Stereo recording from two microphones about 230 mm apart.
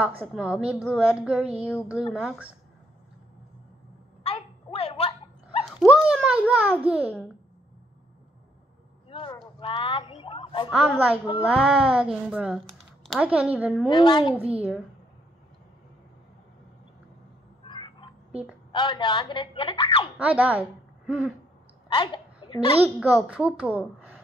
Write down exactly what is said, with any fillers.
Toxic mode. Me blue Edgar, you blue Max. I wait, what? Why am I lagging? You're lagging? I'm like lagging, bro. I can't even move here. Beep. Oh no, I'm gonna gonna die. I died. I died. Me go poo poo.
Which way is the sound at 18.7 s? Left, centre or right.
Left.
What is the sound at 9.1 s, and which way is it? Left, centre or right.
Speech, left.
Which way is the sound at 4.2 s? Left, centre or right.
Left.